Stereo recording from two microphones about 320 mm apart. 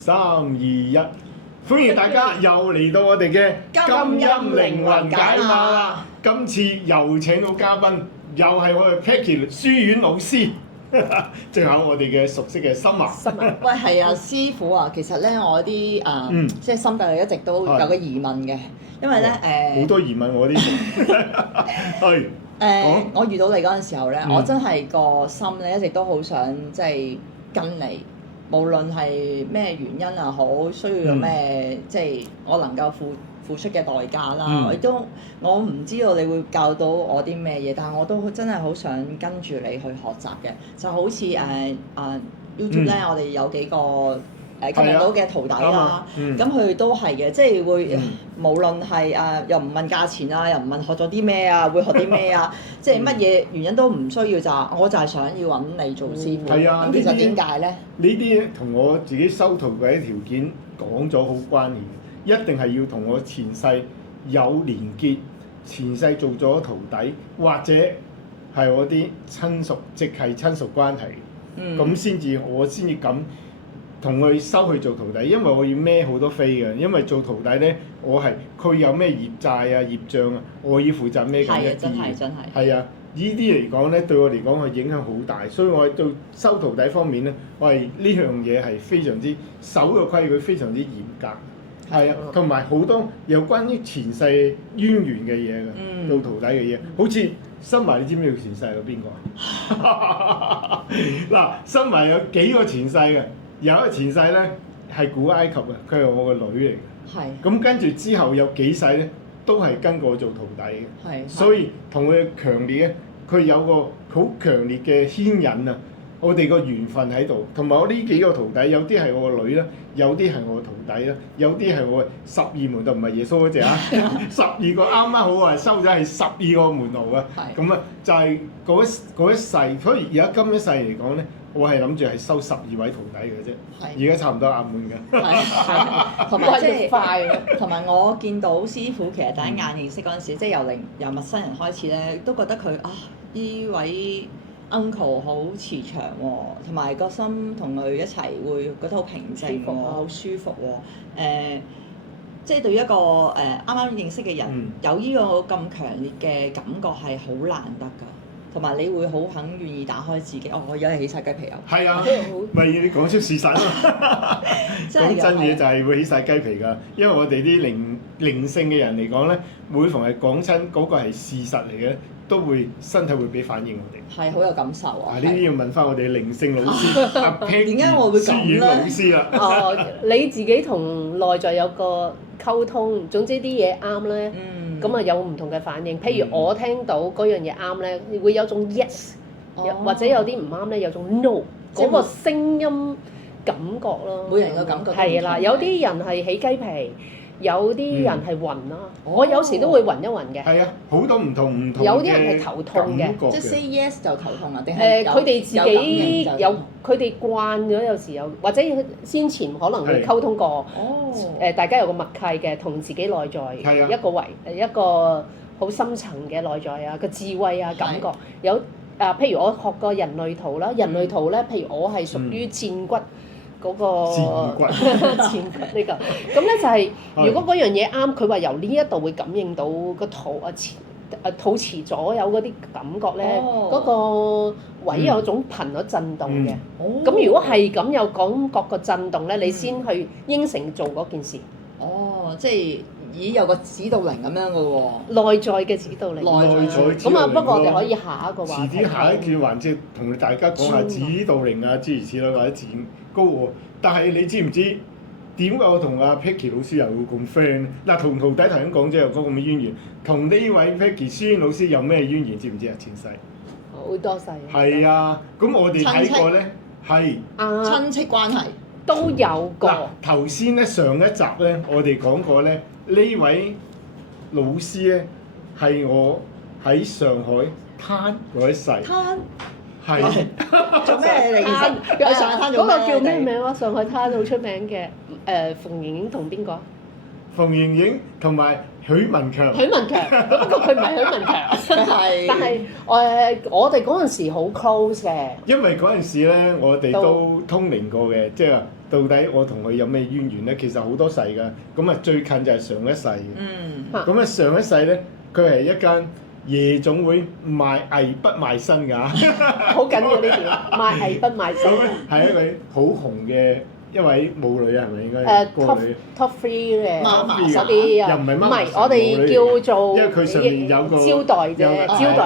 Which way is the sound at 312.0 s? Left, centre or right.
Left.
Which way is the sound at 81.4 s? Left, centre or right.
Right.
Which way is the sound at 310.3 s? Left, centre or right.
Left.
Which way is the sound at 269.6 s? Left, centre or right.
Left.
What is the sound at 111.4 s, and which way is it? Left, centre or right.
Speech, left.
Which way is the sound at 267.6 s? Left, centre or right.
Right.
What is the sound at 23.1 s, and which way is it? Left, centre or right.
Speech, right.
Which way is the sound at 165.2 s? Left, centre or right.
Left.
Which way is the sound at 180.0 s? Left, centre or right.
Centre.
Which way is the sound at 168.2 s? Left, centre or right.
Left.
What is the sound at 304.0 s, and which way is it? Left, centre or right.
Speech, left.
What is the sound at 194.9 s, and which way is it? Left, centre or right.
A woman's voice, centre.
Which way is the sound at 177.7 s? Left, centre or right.
Right.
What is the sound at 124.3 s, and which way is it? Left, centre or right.
A man's voice, left.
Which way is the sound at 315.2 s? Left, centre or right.
Centre.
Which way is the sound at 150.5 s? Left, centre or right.
Right.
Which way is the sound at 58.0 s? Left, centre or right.
Left.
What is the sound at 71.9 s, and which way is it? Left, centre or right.
Speech, left.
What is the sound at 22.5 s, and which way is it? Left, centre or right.
Speech, right.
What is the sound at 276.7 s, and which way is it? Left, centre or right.
A man's voice, left.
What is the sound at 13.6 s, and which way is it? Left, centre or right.
Speech, right.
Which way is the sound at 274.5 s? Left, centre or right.
Left.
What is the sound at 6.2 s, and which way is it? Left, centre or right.
Speech, left.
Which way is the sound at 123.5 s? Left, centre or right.
Right.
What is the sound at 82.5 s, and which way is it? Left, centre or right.
Speech, left.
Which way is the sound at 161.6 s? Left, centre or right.
Left.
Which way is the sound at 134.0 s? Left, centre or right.
Left.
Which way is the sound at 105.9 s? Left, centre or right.
Left.